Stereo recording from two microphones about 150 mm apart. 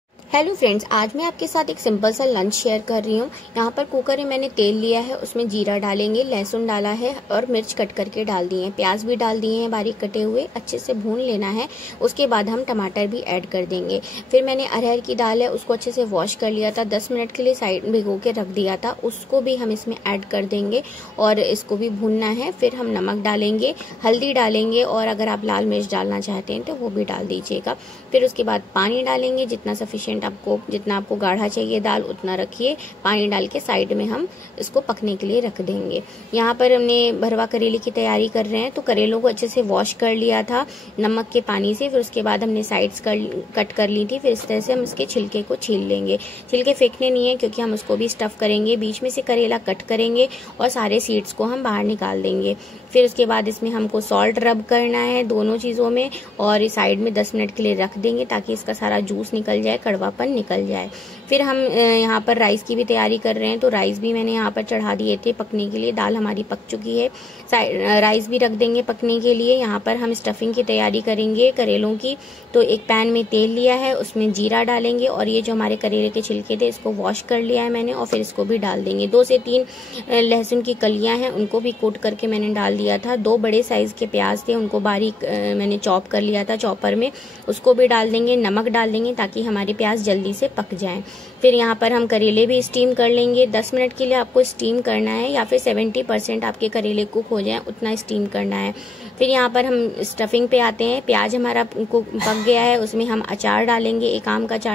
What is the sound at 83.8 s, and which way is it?
A woman's voice, 15° left (ahead or behind).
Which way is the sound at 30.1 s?
15° left (ahead or behind).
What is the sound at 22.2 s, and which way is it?
A woman's voice, 20° left (ahead or behind).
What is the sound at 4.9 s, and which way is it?
A woman's voice, 15° left (ahead or behind).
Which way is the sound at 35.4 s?
15° left (ahead or behind).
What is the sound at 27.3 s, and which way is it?
A woman's voice, 60° left (ahead or behind).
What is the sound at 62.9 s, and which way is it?
A woman's voice, 15° left (ahead or behind).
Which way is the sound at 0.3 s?
35° left (ahead or behind).